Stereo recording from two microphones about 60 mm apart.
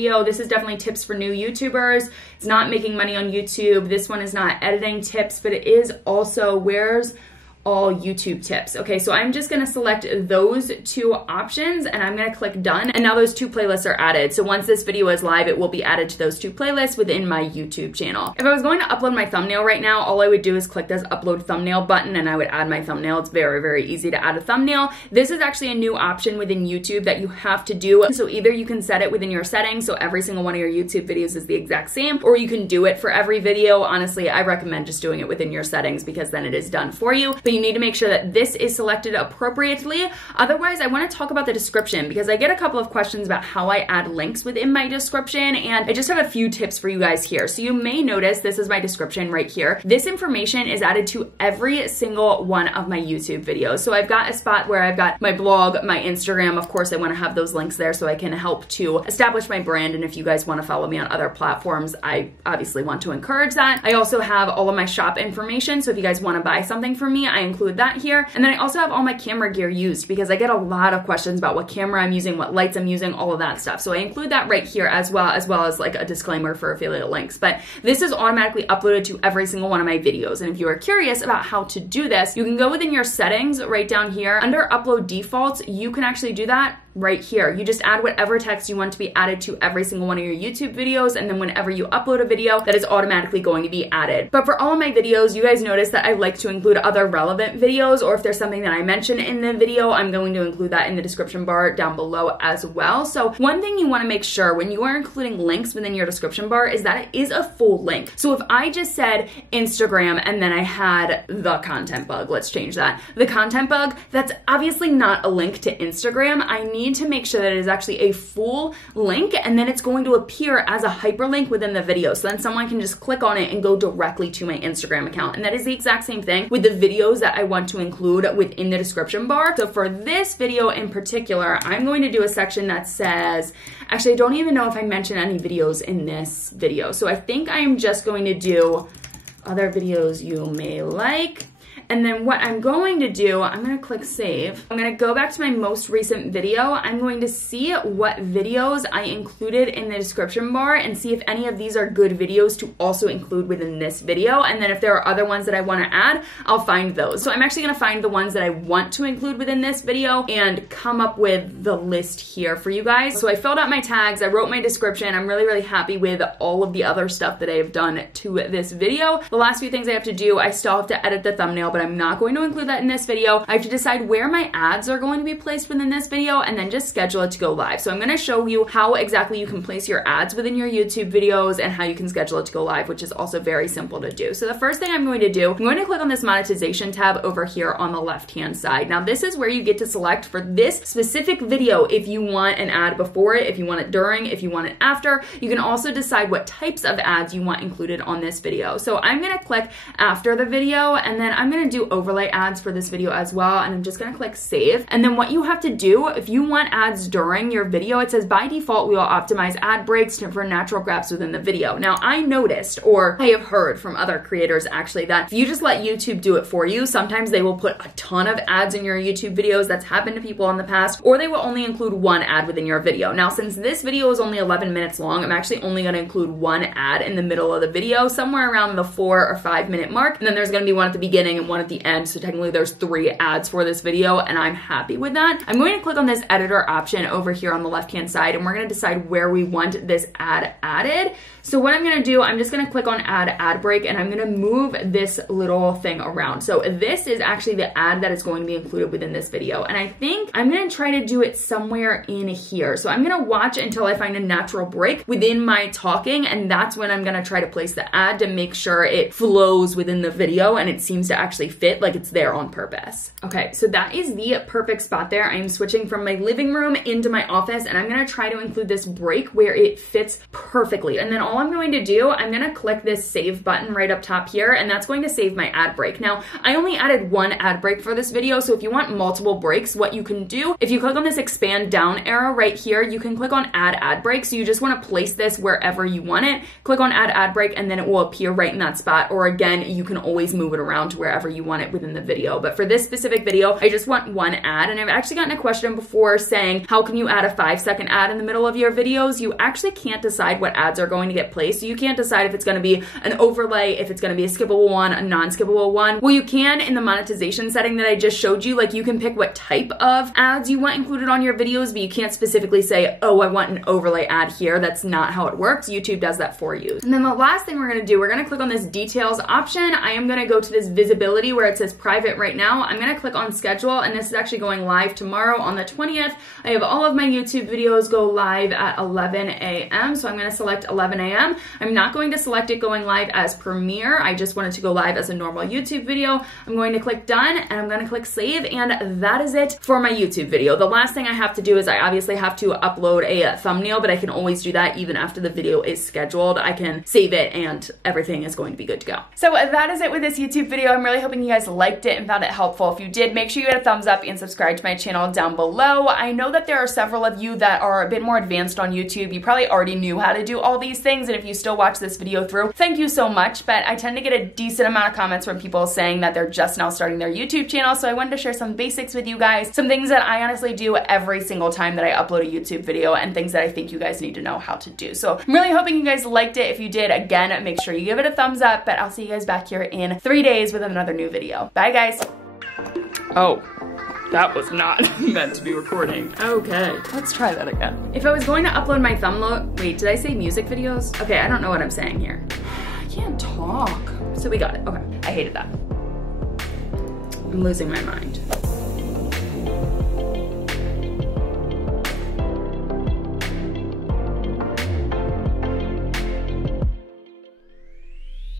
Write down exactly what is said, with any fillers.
video. This is definitely tips for new YouTubers. It's not making money on YouTube. This one is not editing tips, but it is also where's all YouTube tips. Okay, so I'm just gonna select those two options and I'm gonna click done, and now those two playlists are added. So once this video is live, it will be added to those two playlists within my YouTube channel. If I was going to upload my thumbnail right now, all I would do is click this upload thumbnail button and I would add my thumbnail. It's very, very easy to add a thumbnail. This is actually a new option within YouTube that you have to do. So either you can set it within your settings, so every single one of your YouTube videos is the exact same, or you can do it for every video. Honestly, I recommend just doing it within your settings because then it is done for you. But you need to make sure that this is selected appropriately. Otherwise, I want to talk about the description because I get a couple of questions about how I add links within my description, and I just have a few tips for you guys here. So you may notice this is my description right here. This information is added to every single one of my YouTube videos. So I've got a spot where I've got my blog, my Instagram. Of course, I want to have those links there so I can help to establish my brand. And if you guys want to follow me on other platforms, I obviously want to encourage that. I also have all of my shop information. So if you guys want to buy something from me, I include that here. And then I also have all my camera gear used because I get a lot of questions about what camera I'm using, what lights I'm using, all of that stuff. So I include that right here as well, as well as like a disclaimer for affiliate links. But this is automatically uploaded to every single one of my videos. And if you are curious about how to do this, you can go within your settings right down here. Under upload defaults, you can actually do that right here. You just add whatever text you want to be added to every single one of your YouTube videos, and then whenever you upload a video, that is automatically going to be added. But for all of my videos, you guys notice that I like to include other relevant videos, or if there's something that I mention in the video, I'm going to include that in the description bar down below as well. So one thing you want to make sure when you are including links within your description bar is that it is a full link. So if I just said Instagram and then I had the content bug, let's change that. The content bug, that's obviously not a link to Instagram. I need need to make sure that it is actually a full link, and then it's going to appear as a hyperlink within the video. So then someone can just click on it and go directly to my Instagram account. And that is the exact same thing with the videos that I want to include within the description bar. So for this video in particular, I'm going to do a section that says, actually, I don't even know if I mentioned any videos in this video. So I think I'm just going to do other videos you may like. And then what I'm going to do, I'm gonna click save. I'm gonna go back to my most recent video. I'm going to see what videos I included in the description bar and see if any of these are good videos to also include within this video. And then if there are other ones that I wanna add, I'll find those. So I'm actually gonna find the ones that I want to include within this video and come up with the list here for you guys. So I filled out my tags, I wrote my description. I'm really, really happy with all of the other stuff that I have done to this video. The last few things I have to do, I still have to edit the thumbnail, but I'm not going to include that in this video. I have to decide where my ads are going to be placed within this video and then just schedule it to go live. So I'm going to show you how exactly you can place your ads within your YouTube videos and how you can schedule it to go live, which is also very simple to do. So the first thing I'm going to do, I'm going to click on this monetization tab over here on the left-hand side. Now this is where you get to select for this specific video if you want an ad before it, if you want it during, if you want it after. You can also decide what types of ads you want included on this video. So I'm going to click after the video, and then I'm going to do overlay ads for this video as well, and I'm just gonna click save. And then what you have to do if you want ads during your video, it says by default we will optimize ad breaks for natural gaps within the video. Now I noticed, or I have heard from other creators actually, that if you just let YouTube do it for you, sometimes they will put a ton of ads in your YouTube videos. That's happened to people in the past. Or they will only include one ad within your video. Now, since this video is only eleven minutes long, I'm actually only going to include one ad in the middle of the video, somewhere around the four or five minute mark. And then there's going to be one at the beginning and one at the end. So technically there's three ads for this video, and I'm happy with that. I'm going to click on this editor option over here on the left-hand side, and we're going to decide where we want this ad added. So what I'm going to do, I'm just going to click on add ad break, and I'm going to move this little thing around. So this is actually the ad that is going to be included within this video. And I think I'm going to try to do it somewhere in here. So I'm going to watch until I find a natural break within my talking, and that's when I'm going to try to place the ad to make sure it flows within the video and it seems to actually fit, like it's there on purpose. Okay, so that is the perfect spot there. I'm switching from my living room into my office, and I'm going to try to include this break where it fits perfectly. And then all I'm going to do, I'm going to click this save button right up top here, and that's going to save my ad break. Now, I only added one ad break for this video, so if you want multiple breaks, what you can do, if you click on this expand down arrow right here, you can click on add ad break. So you just want to place this wherever you want it. Click on add ad break, and then it will appear right in that spot. Or again, you can always move it around to wherever you want it within the video. But for this specific video, I just want one ad. And I've actually gotten a question before saying, how can you add a five second ad in the middle of your videos? You actually can't decide what ads are going to get placed. So you can't decide if it's going to be an overlay, if it's going to be a skippable one, a non-skippable one. Well, you can in the monetization setting that I just showed you. Like, you can pick what type of ads you want included on your videos, but you can't specifically say, oh, I want an overlay ad here. That's not how it works. YouTube does that for you. And then the last thing we're going to do, we're going to click on this details option. I am going to go to this visibility where it says private right now. I'm going to click on schedule, and this is actually going live tomorrow on the twentieth. I have all of my YouTube videos go live at eleven A M So I'm going to select eleven A M I'm not going to select it going live as Premiere. I just want it to go live as a normal YouTube video. I'm going to click done, and I'm going to click save, and that is it for my YouTube video. The last thing I have to do is I obviously have to upload a thumbnail, but I can always do that even after the video is scheduled. I can save it and everything is going to be good to go. So that is it with this YouTube video. I'm really hoping you guys liked it and found it helpful. If you did, make sure you hit a thumbs up and subscribe to my channel down below. I know that there are several of you that are a bit more advanced on YouTube. You probably already knew how to do all these things, and if you still watch this video through, thank you so much. But I tend to get a decent amount of comments from people saying that they're just now starting their YouTube channel, so I wanted to share some basics with you guys, some things that I honestly do every single time that I upload a YouTube video, and things that I think you guys need to know how to do. So I'm really hoping you guys liked it. If you did, again, make sure you give it a thumbs up, but I'll see you guys back here in three days with another new video. Bye, guys. Oh. That was not meant to be recording. Okay, let's try that again. If I was going to upload my thumbnail, wait, did I say music videos? Okay, I don't know what I'm saying here. I can't talk. So we got it, okay. I hated that. I'm losing my mind.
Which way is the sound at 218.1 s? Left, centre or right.
Centre.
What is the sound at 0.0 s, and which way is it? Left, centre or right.
A woman's voice, centre.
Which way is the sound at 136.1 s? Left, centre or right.
Centre.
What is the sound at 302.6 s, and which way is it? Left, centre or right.
Speech, centre.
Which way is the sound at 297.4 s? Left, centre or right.
Centre.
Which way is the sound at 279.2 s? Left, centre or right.
Left.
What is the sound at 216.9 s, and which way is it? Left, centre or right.
A woman's voice, left.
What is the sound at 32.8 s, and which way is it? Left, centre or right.
A woman's voice, centre.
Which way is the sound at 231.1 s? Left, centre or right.
Centre.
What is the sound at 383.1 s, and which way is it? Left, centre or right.
Speech, left.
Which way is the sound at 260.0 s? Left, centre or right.
Centre.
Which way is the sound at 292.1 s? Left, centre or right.
Left.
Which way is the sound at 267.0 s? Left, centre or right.
Left.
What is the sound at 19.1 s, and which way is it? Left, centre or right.
A woman's voice, centre.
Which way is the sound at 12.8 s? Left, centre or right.
Centre.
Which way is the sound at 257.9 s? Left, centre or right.
Centre.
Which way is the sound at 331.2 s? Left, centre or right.
Left.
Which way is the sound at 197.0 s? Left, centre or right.
Centre.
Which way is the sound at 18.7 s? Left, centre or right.
Centre.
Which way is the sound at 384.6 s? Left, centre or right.
Right.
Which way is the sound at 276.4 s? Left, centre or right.
Centre.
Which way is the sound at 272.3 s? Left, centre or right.
Centre.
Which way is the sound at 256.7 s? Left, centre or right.
Left.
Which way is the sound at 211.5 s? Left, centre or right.
Centre.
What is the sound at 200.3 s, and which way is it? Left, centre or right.
A woman's voice, left.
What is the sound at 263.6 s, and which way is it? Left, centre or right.
A woman's voice, left.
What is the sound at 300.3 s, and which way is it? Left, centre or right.
Speech, centre.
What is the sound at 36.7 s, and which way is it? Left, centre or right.
A woman's voice, centre.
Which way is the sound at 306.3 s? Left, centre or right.
Centre.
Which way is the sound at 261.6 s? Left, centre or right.
Centre.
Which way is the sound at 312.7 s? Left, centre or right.
Centre.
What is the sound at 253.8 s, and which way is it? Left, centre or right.
Speech, centre.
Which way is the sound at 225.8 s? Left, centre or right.
Centre.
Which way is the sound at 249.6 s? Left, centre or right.
Left.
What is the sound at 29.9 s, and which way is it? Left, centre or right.
A woman's voice, left.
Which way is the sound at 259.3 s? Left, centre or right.
Centre.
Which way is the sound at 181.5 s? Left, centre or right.
Centre.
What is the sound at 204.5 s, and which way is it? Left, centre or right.
Speech, centre.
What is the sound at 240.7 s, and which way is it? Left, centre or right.
A woman's voice, left.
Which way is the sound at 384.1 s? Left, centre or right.
Right.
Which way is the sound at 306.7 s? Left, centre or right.
Left.